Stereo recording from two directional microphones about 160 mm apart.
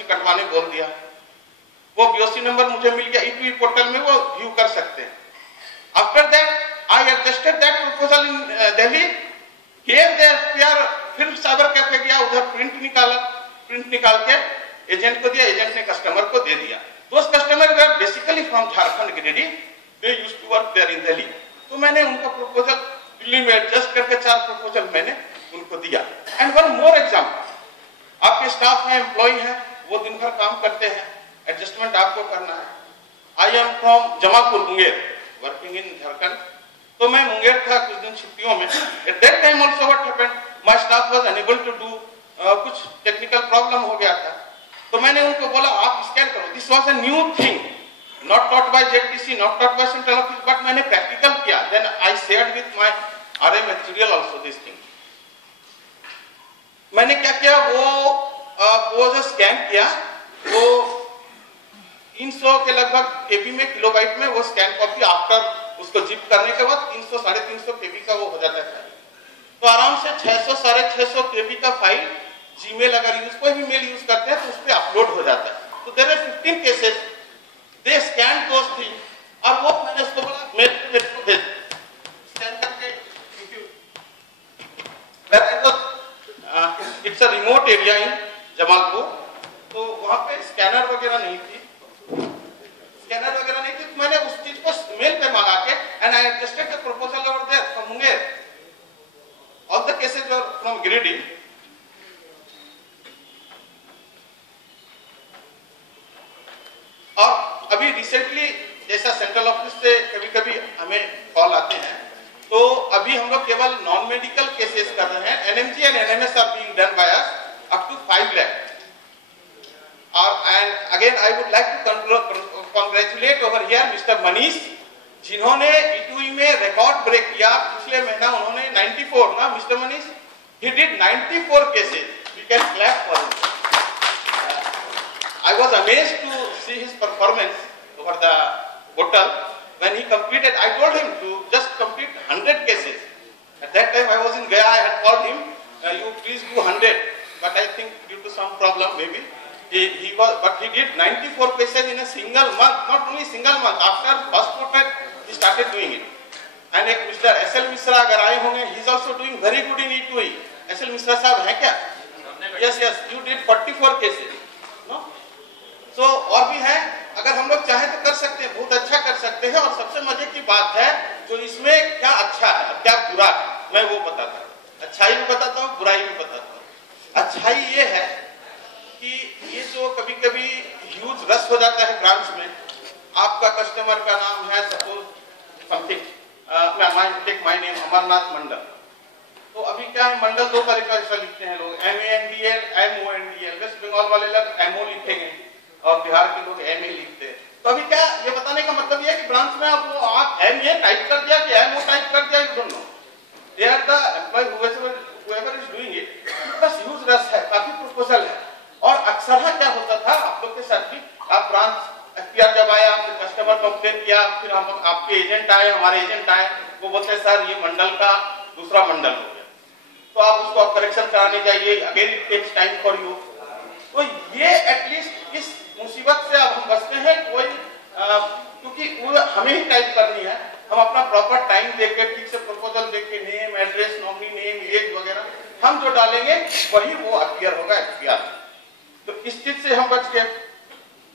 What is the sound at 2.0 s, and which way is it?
A man's voice, 55° right (ahead or behind).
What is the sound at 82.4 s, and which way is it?
Chop, 55° right (ahead or behind).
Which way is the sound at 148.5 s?
50° right (ahead or behind).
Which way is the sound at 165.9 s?
50° right (ahead or behind).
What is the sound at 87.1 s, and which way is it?
A man's voice, 55° right (ahead or behind).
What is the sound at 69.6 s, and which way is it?
A man's voice, 50° right (ahead or behind).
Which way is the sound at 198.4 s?
50° right (ahead or behind).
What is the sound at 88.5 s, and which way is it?
A man's voice, 50° right (ahead or behind).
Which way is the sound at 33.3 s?
55° right (ahead or behind).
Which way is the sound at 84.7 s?
50° right (ahead or behind).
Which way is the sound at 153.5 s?
50° right (ahead or behind).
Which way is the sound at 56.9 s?
55° right (ahead or behind).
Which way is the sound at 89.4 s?
55° right (ahead or behind).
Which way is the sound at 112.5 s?
55° right (ahead or behind).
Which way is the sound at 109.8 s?
55° right (ahead or behind).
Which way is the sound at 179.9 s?
50° right (ahead or behind).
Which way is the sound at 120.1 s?
50° right (ahead or behind).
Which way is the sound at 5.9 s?
55° right (ahead or behind).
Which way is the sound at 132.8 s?
50° right (ahead or behind).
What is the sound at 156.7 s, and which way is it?
A woman's voice, 50° right (ahead or behind).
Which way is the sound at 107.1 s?
50° right (ahead or behind).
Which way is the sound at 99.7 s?
55° right (ahead or behind).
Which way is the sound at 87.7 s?
55° right (ahead or behind).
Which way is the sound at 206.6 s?
50° right (ahead or behind).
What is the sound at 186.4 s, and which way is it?
A man's voice, 55° right (ahead or behind).